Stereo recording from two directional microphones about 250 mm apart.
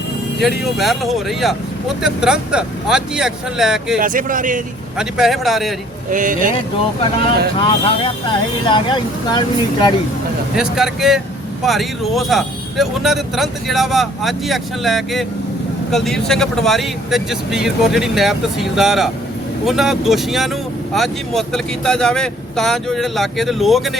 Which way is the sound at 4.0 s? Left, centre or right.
Right.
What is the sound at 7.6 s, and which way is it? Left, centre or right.
Speech, left.